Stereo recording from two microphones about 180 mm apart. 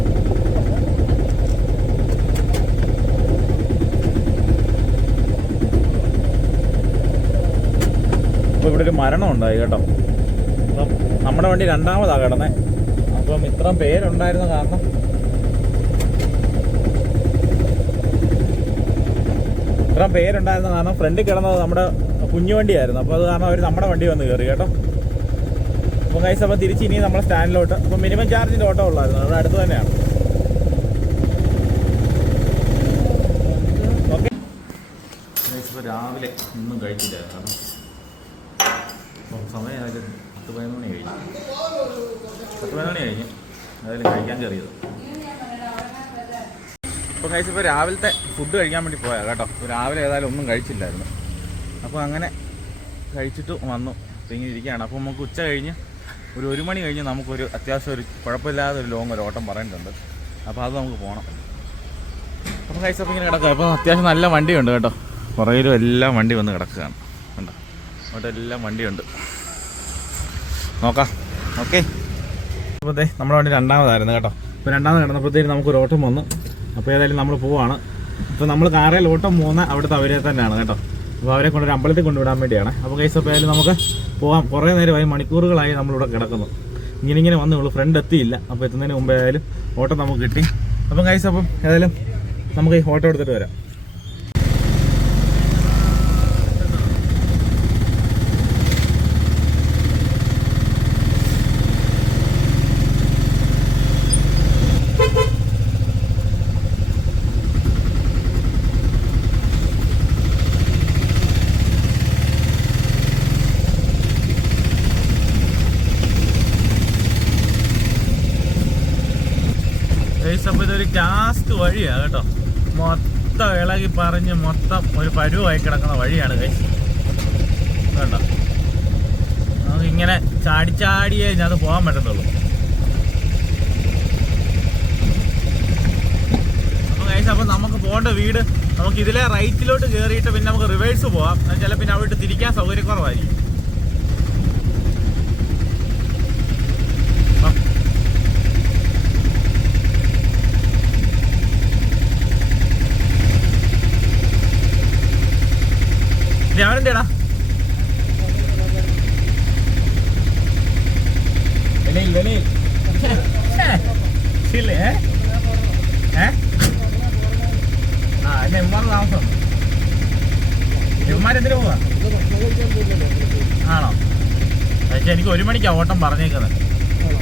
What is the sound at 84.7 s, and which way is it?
Speech, 20° left (ahead or behind).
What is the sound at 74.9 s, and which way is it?
Speech, 15° left (ahead or behind).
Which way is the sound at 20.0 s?
5° left (ahead or behind).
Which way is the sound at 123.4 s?
5° left (ahead or behind).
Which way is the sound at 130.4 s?
10° left (ahead or behind).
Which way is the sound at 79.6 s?
20° left (ahead or behind).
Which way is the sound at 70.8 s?
25° left (ahead or behind).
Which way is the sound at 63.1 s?
30° left (ahead or behind).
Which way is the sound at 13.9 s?
5° left (ahead or behind).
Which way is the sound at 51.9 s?
15° left (ahead or behind).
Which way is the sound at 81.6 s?
20° left (ahead or behind).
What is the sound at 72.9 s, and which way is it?
Speech, 15° left (ahead or behind).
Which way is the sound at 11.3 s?
Centre (ahead or behind).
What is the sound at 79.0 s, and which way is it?
Speech, 15° right (ahead or behind).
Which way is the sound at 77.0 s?
15° left (ahead or behind).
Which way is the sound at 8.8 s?
5° left (ahead or behind).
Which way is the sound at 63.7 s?
10° left (ahead or behind).